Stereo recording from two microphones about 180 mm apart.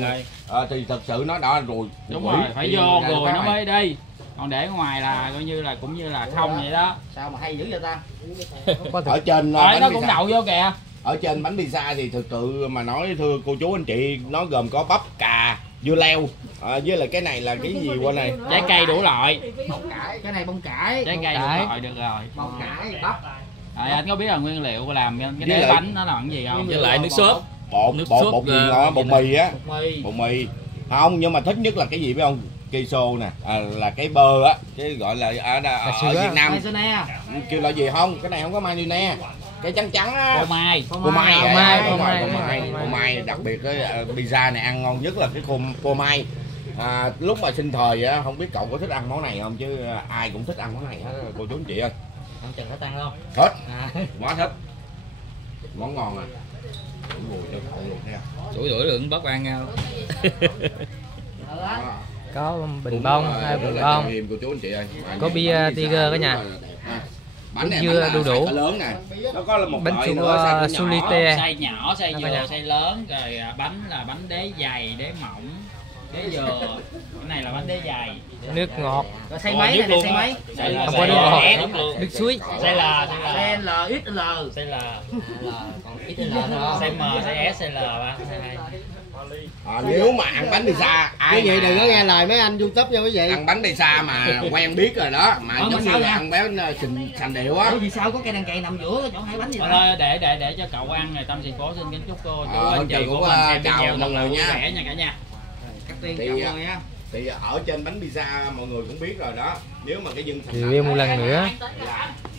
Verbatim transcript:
À, thì thật sự nó đã rồi. Đúng rồi, phải vô rồi nó mới đi. Còn để ngoài là coi như là cũng như là không vậy đó. Sao mà hay dữ vậy ta? Ở trên Đấy, nó cũng đậu vô kìa. Ở trên bánh pizza thì thực sự mà nói thưa cô chú anh chị, nó gồm có bắp, cà, dưa leo, à, với lại cái này là cái gì qua này? Trái cây đủ loại. Bông cải, cái này bông cải. Trái cây đủ loại được rồi. Bông cải, bắp. À, anh có biết là nguyên liệu làm cái đế bánh nó là cái gì không? Với lại nước sốt. Bột, nước bột, bột gì ngon, bột mì á. Bột mì. Không, nhưng mà thích nhất là cái gì biết không? Cây xô nè, à, là cái bơ á, cái gọi là ở, ở, ở Việt Nam kêu là gì không? Cái này không có mayonnaise, cái trắng trắng á. Phô mai, phô mai, phô mai, phô mai, phô mai, phô mai. Đặc biệt cái pizza này ăn ngon nhất là cái phô mai. À, lúc mà sinh thời á, không biết cậu có thích ăn món này không chứ ai cũng thích ăn món này hết cô chú anh chị ơi. Không chừng thích ăn không? Thích, quá thích, món ngon à. Đuổi đuổi đừng bớt ăn nhau. Có bình bông, hai bình bông, có bia Tiger cả nhà, bánh dưa đu đủ, nó có là một bánh chua Sulite, size nhỏ, size vừa, size lớn, rồi bánh là bánh đế dày, đế mỏng, đế dừa, cái này là bánh đế dày, nước ngọt, size mấy này, size mấy, không có nước ngọt, nước suối, size L, size L, ích L, size L, còn ích L nữa, size M, size S, size L, ba, size hai. À, nếu mà ăn bánh pizza ai cái gì đừng có nghe lời mấy anh YouTube nha quý vị. Ăn bánh pizza mà quen biết rồi đó, mà ờ, giống như là ăn béo sình sành điệu á. Vì sao có cây đằng cây nằm giữa chỗ hai bánh gì thôi để để để cho cậu ăn rồi Tâm Xì Phố xin kính chúc cô chú anh chị của mình xem video mọi người nha. Khỏe nha cả nhà. Cắt tiên thì, chào mọi nha. Thì ở trên bánh pizza mọi người cũng biết rồi đó. Nếu mà cái dân thành review một lần nữa.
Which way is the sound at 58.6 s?
55° right (ahead or behind).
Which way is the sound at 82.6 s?
45° left (ahead or behind).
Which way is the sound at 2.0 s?
45° left (ahead or behind).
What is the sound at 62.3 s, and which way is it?
Speech, 15° left (ahead or behind).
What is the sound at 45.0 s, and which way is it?
Speech, 50° left (ahead or behind).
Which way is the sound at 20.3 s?
20° left (ahead or behind).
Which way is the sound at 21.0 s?
40° left (ahead or behind).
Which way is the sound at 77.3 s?
55° left (ahead or behind).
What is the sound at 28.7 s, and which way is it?
A man's voice, 45° left (ahead or behind).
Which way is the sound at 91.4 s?
65° left (ahead or behind).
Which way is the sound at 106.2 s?
70° left (ahead or behind).